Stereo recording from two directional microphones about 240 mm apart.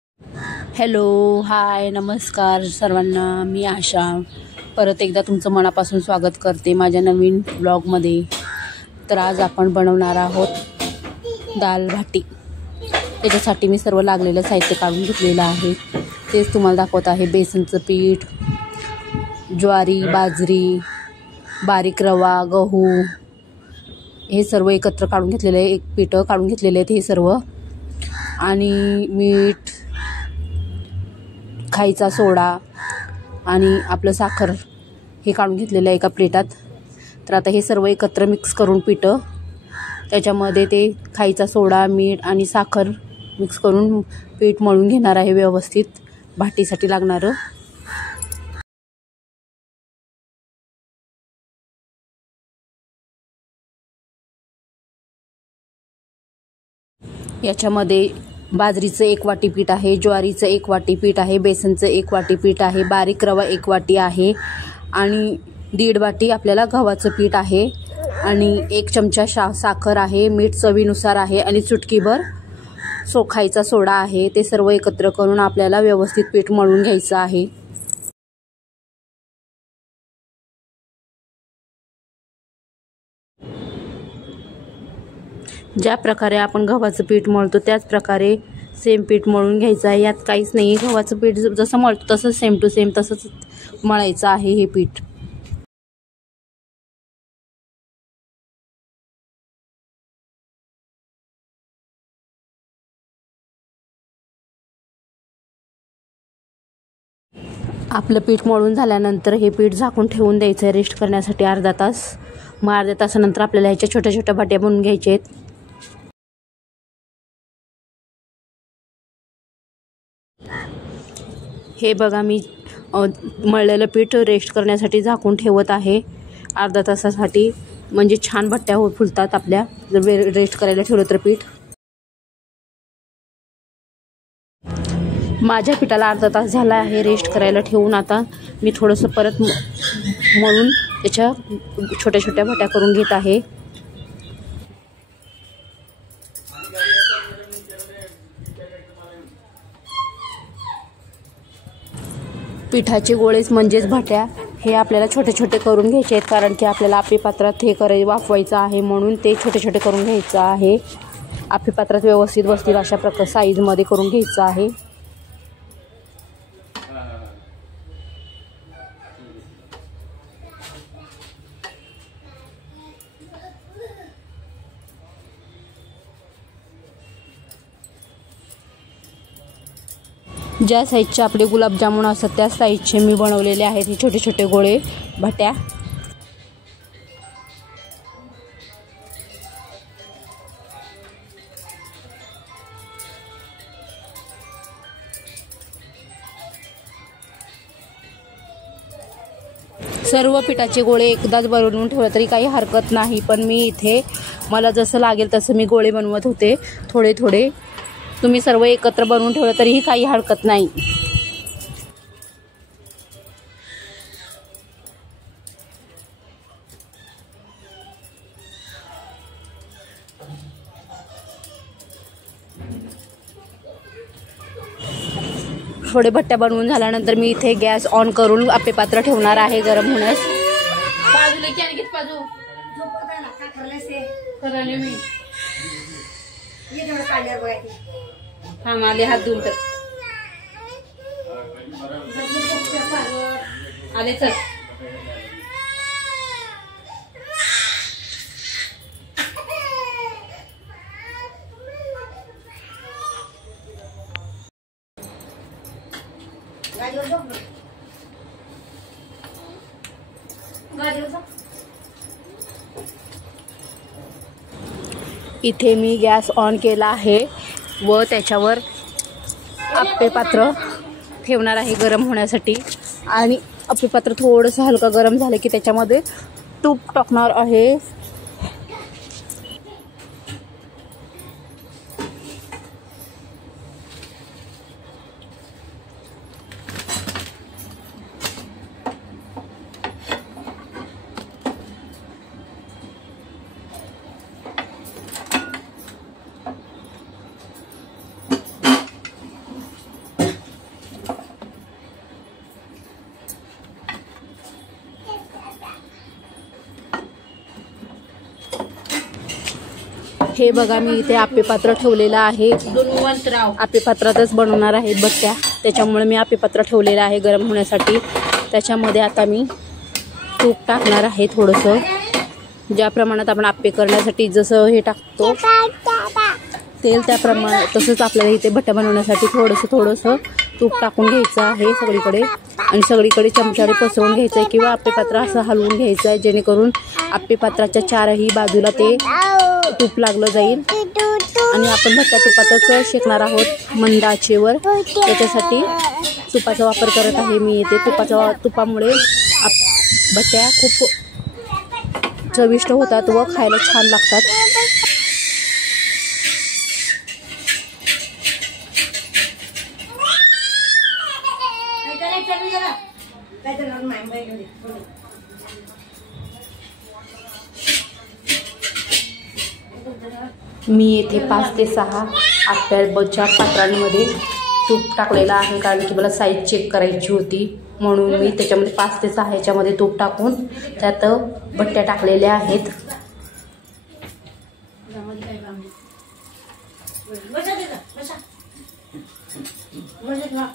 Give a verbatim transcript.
Hello, हाय, नमस्कार सर्वांना. मी आशा परत एकदा तुमचं मनापासून स्वागत करते माझ्या नवीन ब्लॉगमध्ये. तर आज आपण बनवणार आहोत दाल भाटी. त्याच्यासाठी मी सर्व लागलेलं साहित्य काढून घेतलेलं आहे. तेच तुम्हाला दाखवत आहे. बेसनचं पीठ, ज्वारी, बाजरी, बारीक रवा, गहू हे सर्व एकत्र काढून घेतलेलं आहे. एक पिठं काढून घेतलेले आहेत हे सर्व. आणि मीठ, खायचा सोडा आणि आपलं साखर हे काढून घेतलेलं आहे एका प्लेटात. तर आता हे सर्व एकत्र मिक्स करून पिठं त्याच्यामध्ये ते खायचा सोडा, मीठ आणि साखर मिक्स करून पीठ मळून घेणार आहे व्यवस्थित भाटीसाठी लागणारं. याच्यामध्ये बाजरीचं एक वाटी पीठ आहे, ज्वारीचं एक वाटी पीठ आहे, बेसनचं एक वाटी पीठ आहे, बारीक रवा एक वाटी आहे आणि दीड वाटी आपल्याला गव्हाचं पीठ आहे आणि एक चमचा शा साखर आहे, मीठ चवीनुसार आहे आणि चुटकीभर सो खायचा सोडा आहे. ते सर्व एकत्र करून आपल्याला व्यवस्थित पीठ मळून घ्यायचं आहे. ज्या प्रकारे आपण गव्हाचं पीठ मळतो त्याच प्रकारे सेम पीठ मळून घ्यायचं आहे. यात काहीच नाही. गव्हाचं पीठ जसं मळतो तसंच सेम टू सेम तसंच मळायचं आहे हे पीठ. आपलं पीठ मळून झाल्यानंतर हे पीठ झाकून ठेवून द्यायचं आहे रेस्ट करण्यासाठी अर्धा तास. मग अर्ध्या तासानंतर आपल्याला ह्याच्या छोट्या छोट्या भाट्या बनवून घ्यायच्या आहेत. हे बघा, मी मळलेलं पीठ रेस्ट करण्यासाठी झाकून ठेवत आहे अर्धा तासासाठी. म्हणजे छान भट्ट्या हो फुलतात आपल्या जर रेस्ट करायला ठेवलं तर पीठ. माझ्या पिठाला अर्धा तास झाला आहे रेस्ट करायला ठेवून. आता मी थोडंसं परत मळून त्याच्या छोट्या छोट्या भट्ट्या करून घेत आहे. पिठाचे गोळेच म्हणजेच भाट्या हे आपल्याला छोटे छोटे करून घ्यायचे आहेत, कारण की आपल्याला आप्पे पात्रात हे करायचं वाफवायचं आहे म्हणून ते छोटे छोटे करून घ्यायचं आहे. आप्पे पात्रात व्यवस्थित बसतील अशा प्रकार साईजमध्ये करून घ्यायचं आहे. ज्या साईजचे आपले गुलाबजामुन असतात त्या साईजचे मी बनवलेले आहेत हे छोटे छोटे गोळे भाट्या. सर्व पिठाचे गोळे एकदाच बनवून ठेवले तरी काही हरकत नाही, पण मी इथे मला जसं लागेल तसं मी गोळे बनवत होते थोडे थोडे. तुम्ही सर्व एकत्र बनवून ठेवलं तरीही काही हरकत नाही. थोडे भट्ट्या बनवून झाल्यानंतर मी इथे गॅस ऑन करून आपले पात्र ठेवणार आहे गरम होण्यास. हा माले हात धुवून तर आले चल. इथे मी गॅस ऑन केला आहे व त्याच्यावर आप्पे पात्र ठेवणार आहे गरम होण्यासाठी. आणि आप्पे पात्र थोडंसं हलकं गरम झालं की त्याच्यामध्ये तूप टाकणार आहे. हे बघा मी इथे आप्पे पात्र ठेवलेलं आहे. आप्पे पात्रातच बनवणार आहेत भट्ट्या, त्याच्यामुळे मी आप्पे पात्र ठेवलेलं आहे गरम होण्यासाठी. त्याच्यामध्ये आता मी तूप टाकणार आहे थोडंसं, ज्या प्रमाणात आपण आप्पे करण्यासाठी जसं हे टाकतो तेल त्या प्रमाणात तसंच आपल्याला इथे भट्ट्या बनवण्यासाठी थोडंसं थोडंसं तूप टाकून घ्यायचं आहे सगळीकडे. आणि सगळीकडे चमच्याने पसरवून घ्यायचं आहे किंवा आप्पे पात्र असं हलवून घ्यायचं आहे, जेणेकरून आप्पे पात्राच्या चारही बाजूला ते तूप लागलं जाईल. आणि आपण भट्ट्या तुपातच शेकणार आहोत मंद आचेवर, त्याच्यासाठी तुपाचा वापर करत आहे मी इथे. तुपाचा तुपामुळे भट्ट्या खूप चविष्ट होतात व खायला छान लागतात. मी येथे पाच ते सहा आप्प्याच्या पात्रांमध्ये तूप टाकलेलं आहे, कारण की मला साईज चेक करायची होती म्हणून मी त्याच्यामध्ये पाच ते सहा ह्याच्यामध्ये तूप टाकून त्यात भट्ट्या टाकलेल्या आहेत.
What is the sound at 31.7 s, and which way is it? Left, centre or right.
A woman's voice, centre.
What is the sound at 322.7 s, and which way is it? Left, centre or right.
Speech, centre.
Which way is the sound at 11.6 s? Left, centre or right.
Centre.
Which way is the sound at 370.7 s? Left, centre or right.
Centre.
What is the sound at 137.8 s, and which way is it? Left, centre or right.
A woman's voice, centre.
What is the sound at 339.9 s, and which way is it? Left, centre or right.
A child's voice, centre.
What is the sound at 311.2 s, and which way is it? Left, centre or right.
Speech, centre.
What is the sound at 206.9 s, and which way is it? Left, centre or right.
Speech, centre.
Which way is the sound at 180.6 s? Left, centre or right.
Centre.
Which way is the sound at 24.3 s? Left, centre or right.
Centre.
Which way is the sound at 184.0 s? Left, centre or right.
Centre.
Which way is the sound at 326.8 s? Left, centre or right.
Centre.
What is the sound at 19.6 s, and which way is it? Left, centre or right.
Speech, centre.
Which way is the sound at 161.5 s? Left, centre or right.
Centre.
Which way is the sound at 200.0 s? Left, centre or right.
Left.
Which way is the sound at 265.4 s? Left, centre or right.
Centre.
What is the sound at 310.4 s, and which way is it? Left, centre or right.
Speech, centre.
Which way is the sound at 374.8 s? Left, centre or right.
Centre.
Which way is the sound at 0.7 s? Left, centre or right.
Left.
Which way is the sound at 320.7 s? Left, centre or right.
Centre.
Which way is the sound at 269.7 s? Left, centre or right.
Centre.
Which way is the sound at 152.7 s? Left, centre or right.
Centre.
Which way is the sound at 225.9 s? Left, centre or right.
Centre.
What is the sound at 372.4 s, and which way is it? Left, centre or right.
A woman's voice, centre.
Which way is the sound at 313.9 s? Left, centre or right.
Centre.